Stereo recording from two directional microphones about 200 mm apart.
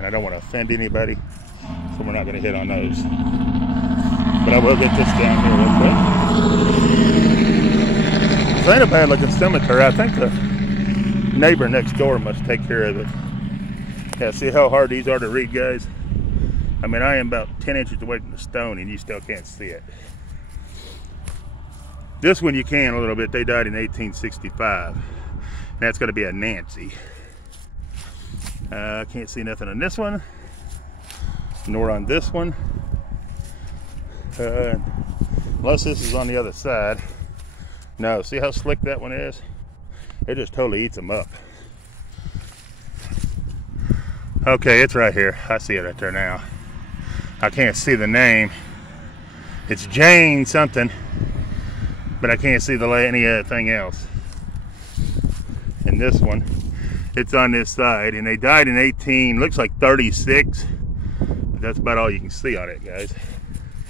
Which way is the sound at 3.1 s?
30° right (ahead or behind).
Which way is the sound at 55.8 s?
5° left (ahead or behind).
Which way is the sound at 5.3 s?
10° left (ahead or behind).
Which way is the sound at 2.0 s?
30° left (ahead or behind).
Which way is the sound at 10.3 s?
60° left (ahead or behind).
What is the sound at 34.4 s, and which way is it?
Speech, 15° left (ahead or behind).